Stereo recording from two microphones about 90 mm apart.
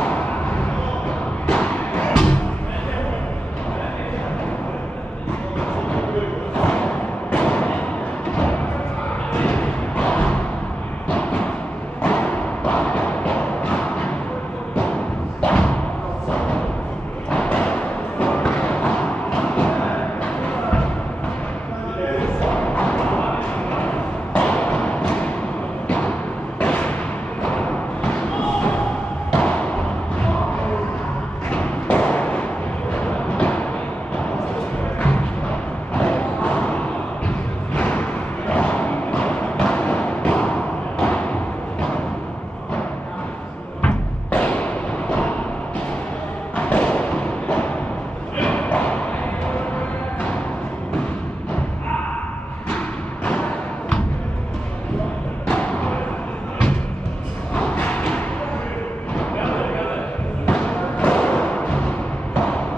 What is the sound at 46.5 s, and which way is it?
Music, 15° left (ahead or behind).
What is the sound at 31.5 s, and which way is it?
Thump, 15° left (ahead or behind).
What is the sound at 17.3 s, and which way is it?
Music, 15° left (ahead or behind).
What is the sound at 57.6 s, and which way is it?
Music, 15° left (ahead or behind).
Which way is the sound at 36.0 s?
15° left (ahead or behind).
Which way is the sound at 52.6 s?
15° left (ahead or behind).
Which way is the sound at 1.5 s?
15° left (ahead or behind).